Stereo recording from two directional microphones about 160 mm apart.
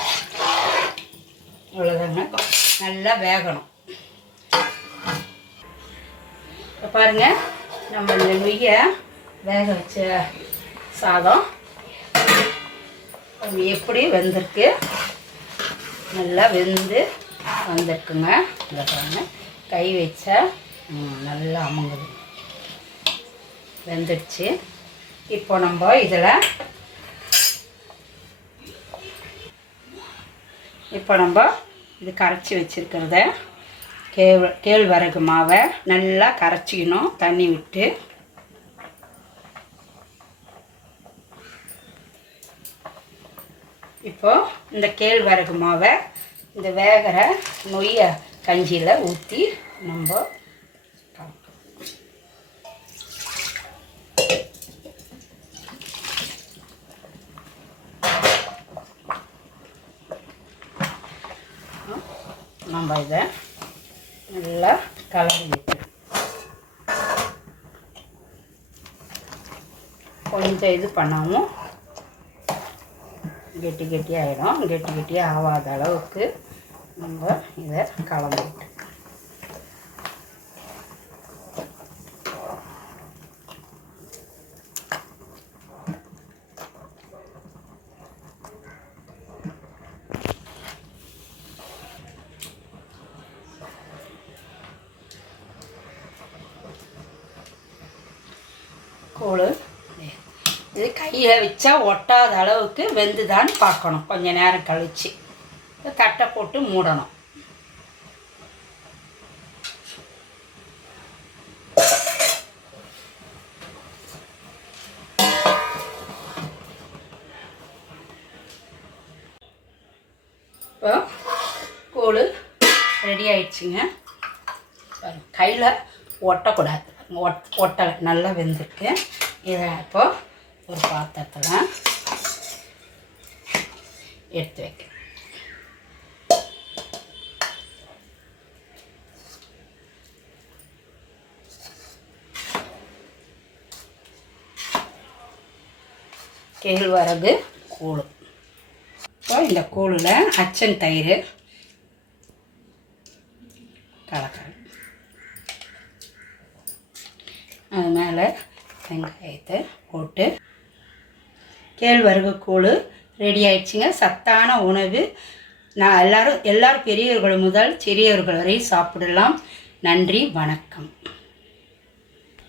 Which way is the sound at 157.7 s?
40° left (ahead or behind).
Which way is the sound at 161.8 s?
40° left (ahead or behind).